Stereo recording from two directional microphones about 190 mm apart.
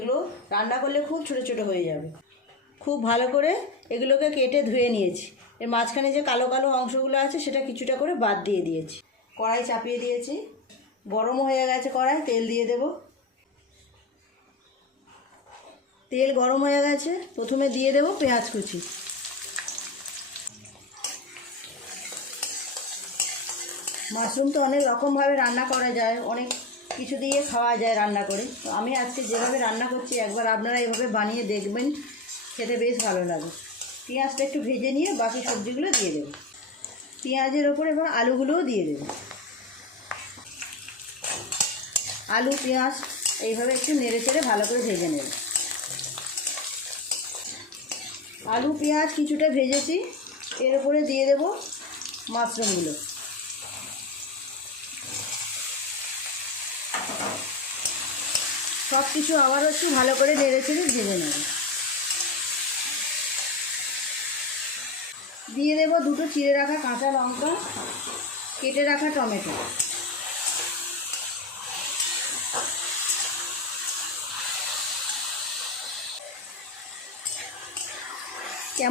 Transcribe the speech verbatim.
এগুলো রান্না করলে খুব ছোটো ছোটো হয়ে যাবে। খুব ভালো করে এগুলোকে কেটে ধুয়ে নিয়েছি। এর মাঝখানে যে কালো কালো অংশগুলো আছে সেটা কিছুটা করে বাদ দিয়ে দিয়েছি। কড়াই চাপিয়ে দিয়েছি, গরম হয়ে গেছে কড়াই, তেল দিয়ে দেব। তেল গরম হয়ে গেছে, প্রথমে দিয়ে দেব পেঁয়াজ কুচি। মাশরুম তো অনেক রকমভাবে রান্না করা যায়, অনেক কিছু দিয়ে খাওয়া যায় রান্না করে। তো আমি আজকে যেভাবে রান্না করছি একবার আপনারা এভাবে বানিয়ে দেখবেন, খেতে বেশ ভালো লাগে। পেঁয়াজটা একটু ভেজে নিয়ে বাকি সবজিগুলো দিয়ে দেব। পেঁয়াজের ওপর এবার আলুগুলোও দিয়ে দেব। আলু পেঁয়াজ এইভাবে একটু নেড়ে চেড়ে ভালো করে ভেজে নেব। আলু পেঁয়াজ কিছুটা ভেজেছি, এর উপরে দিয়ে দেব মাশরুমগুলো। সব কিছু আবারও একটু ভালো করে নেড়ে চেড়ে ভেজে নেব। দিয়ে দেব দুটো চিড়ে রাখা কাঁচা লঙ্কা, কেটে রাখা টমেটো।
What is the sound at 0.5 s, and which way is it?
Speech, 55° left (ahead or behind).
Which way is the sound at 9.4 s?
55° left (ahead or behind).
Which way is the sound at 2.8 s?
35° left (ahead or behind).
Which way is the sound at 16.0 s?
40° left (ahead or behind).